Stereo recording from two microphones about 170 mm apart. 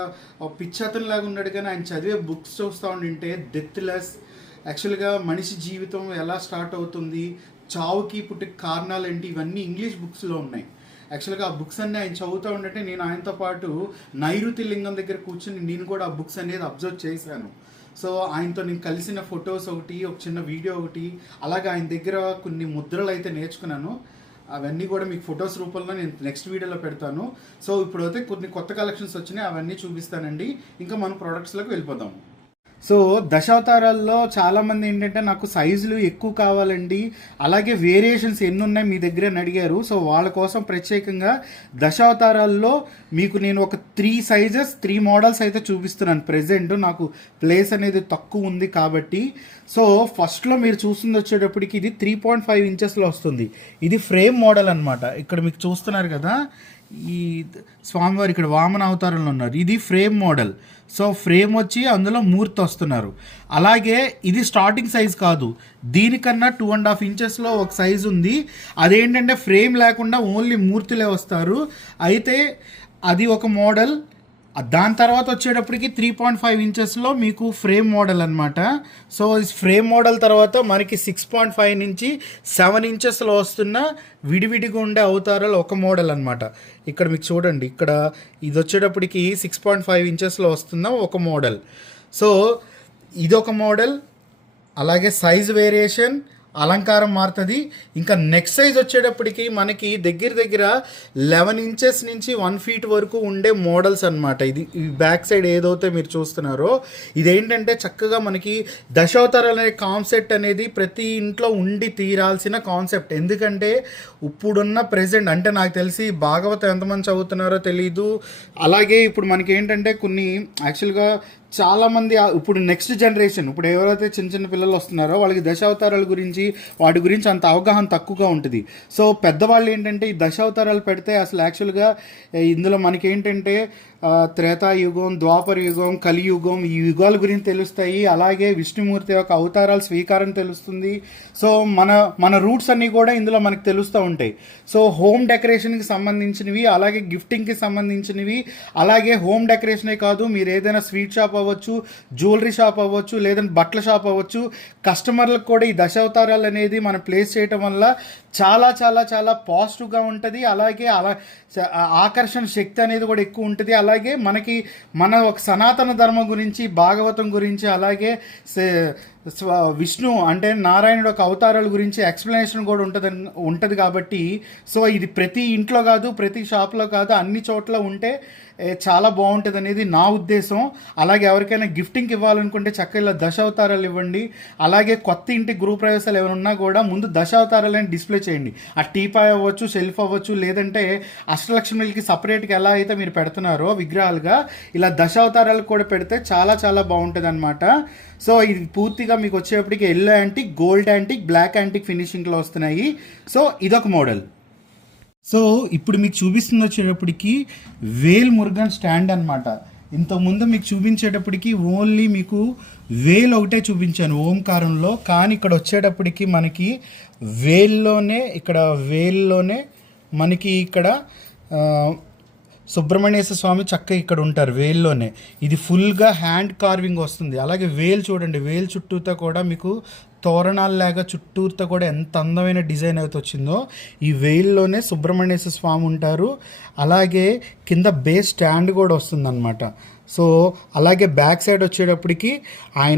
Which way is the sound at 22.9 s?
5° left (ahead or behind).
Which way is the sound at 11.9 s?
5° left (ahead or behind).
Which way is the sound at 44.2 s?
60° left (ahead or behind).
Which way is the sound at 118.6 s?
50° left (ahead or behind).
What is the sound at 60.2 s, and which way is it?
Speech, 35° left (ahead or behind).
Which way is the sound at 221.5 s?
60° left (ahead or behind).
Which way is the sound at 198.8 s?
60° left (ahead or behind).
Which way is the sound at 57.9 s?
5° left (ahead or behind).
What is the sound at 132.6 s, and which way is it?
Speech, 60° left (ahead or behind).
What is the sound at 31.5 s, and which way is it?
A man's voice, centre (ahead or behind).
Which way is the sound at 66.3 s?
30° left (ahead or behind).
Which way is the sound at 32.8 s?
60° left (ahead or behind).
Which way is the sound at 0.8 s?
5° left (ahead or behind).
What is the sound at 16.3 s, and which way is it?
Speech, centre (ahead or behind).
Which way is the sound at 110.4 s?
30° left (ahead or behind).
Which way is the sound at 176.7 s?
50° left (ahead or behind).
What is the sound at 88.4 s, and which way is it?
Speech, 30° left (ahead or behind).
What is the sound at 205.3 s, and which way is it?
Speech, 50° left (ahead or behind).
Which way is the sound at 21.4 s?
Centre (ahead or behind).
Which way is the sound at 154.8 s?
55° left (ahead or behind).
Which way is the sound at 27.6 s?
Centre (ahead or behind).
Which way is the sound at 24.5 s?
Centre (ahead or behind).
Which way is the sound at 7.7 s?
Centre (ahead or behind).